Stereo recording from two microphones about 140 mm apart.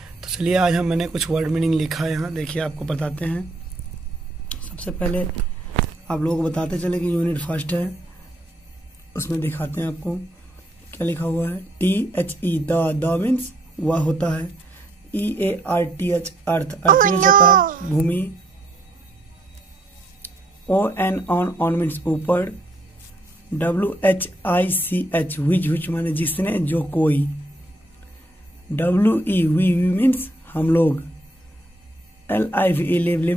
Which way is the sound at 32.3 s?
15° left (ahead or behind).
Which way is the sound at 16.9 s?
75° right (ahead or behind).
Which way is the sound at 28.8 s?
15° left (ahead or behind).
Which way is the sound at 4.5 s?
10° left (ahead or behind).